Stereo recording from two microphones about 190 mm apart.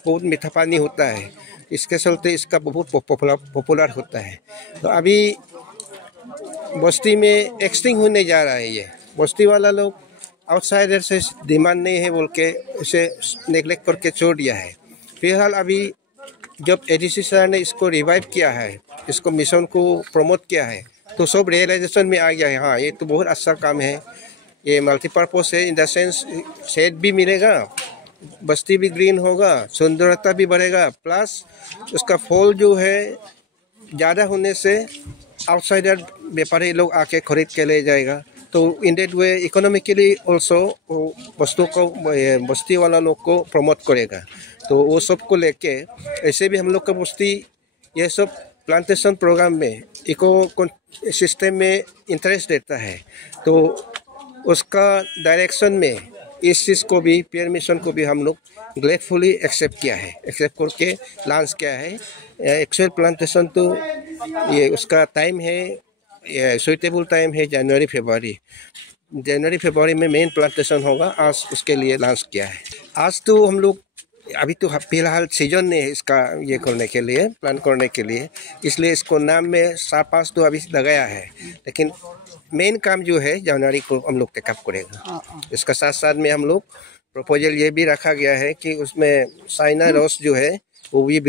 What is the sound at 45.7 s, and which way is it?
Speech, 65° left (ahead or behind).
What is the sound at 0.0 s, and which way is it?
A man's voice, 60° left (ahead or behind).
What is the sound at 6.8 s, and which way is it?
A man's voice, 65° left (ahead or behind).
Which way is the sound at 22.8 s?
65° left (ahead or behind).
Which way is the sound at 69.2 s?
65° left (ahead or behind).